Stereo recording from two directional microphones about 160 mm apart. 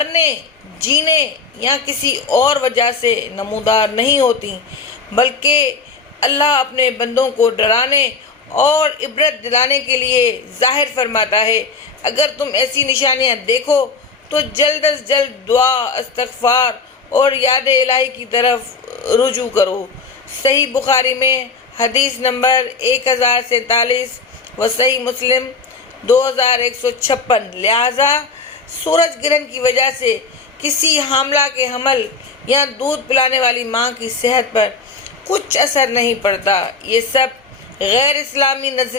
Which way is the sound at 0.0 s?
35° left (ahead or behind).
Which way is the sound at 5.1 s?
30° left (ahead or behind).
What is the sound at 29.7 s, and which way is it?
Speech, 30° left (ahead or behind).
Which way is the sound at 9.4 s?
40° left (ahead or behind).